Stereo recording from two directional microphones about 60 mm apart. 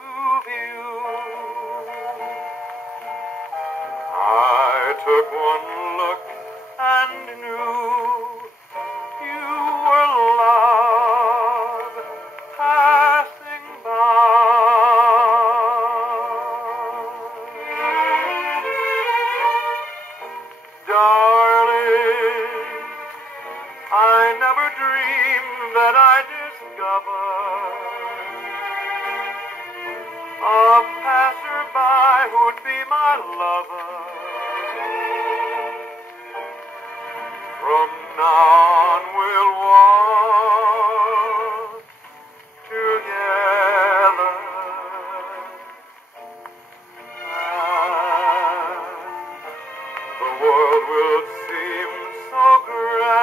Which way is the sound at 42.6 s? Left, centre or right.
Left.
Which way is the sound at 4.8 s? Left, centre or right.
Centre.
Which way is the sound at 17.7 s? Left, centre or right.
Centre.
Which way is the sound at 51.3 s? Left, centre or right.
Left.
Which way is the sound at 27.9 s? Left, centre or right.
Left.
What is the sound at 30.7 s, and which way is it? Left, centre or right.
Synthetic singing, centre.